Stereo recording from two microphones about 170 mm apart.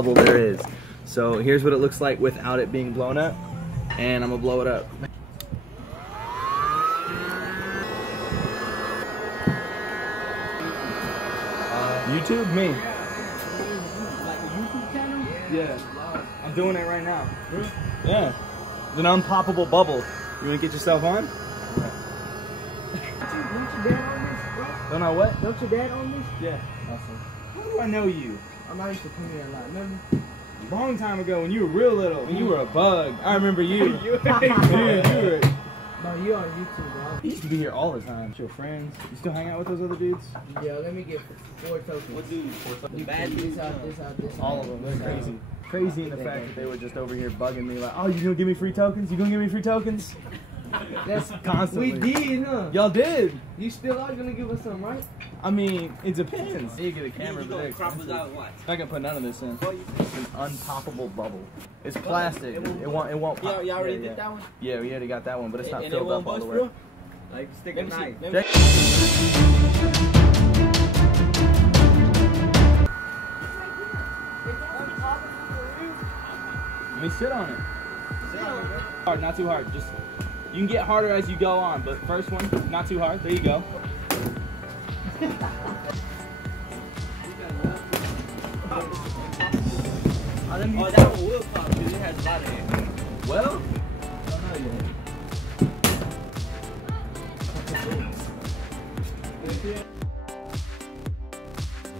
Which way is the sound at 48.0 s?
25° left (ahead or behind).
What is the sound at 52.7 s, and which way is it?
Speech, 25° left (ahead or behind).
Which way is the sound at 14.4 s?
45° left (ahead or behind).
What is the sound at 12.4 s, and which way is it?
Speech, 5° left (ahead or behind).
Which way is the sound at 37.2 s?
25° left (ahead or behind).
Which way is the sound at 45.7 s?
25° left (ahead or behind).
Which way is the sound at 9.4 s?
10° right (ahead or behind).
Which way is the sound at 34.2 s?
20° left (ahead or behind).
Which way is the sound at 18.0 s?
40° left (ahead or behind).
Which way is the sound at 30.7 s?
55° left (ahead or behind).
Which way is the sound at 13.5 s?
25° left (ahead or behind).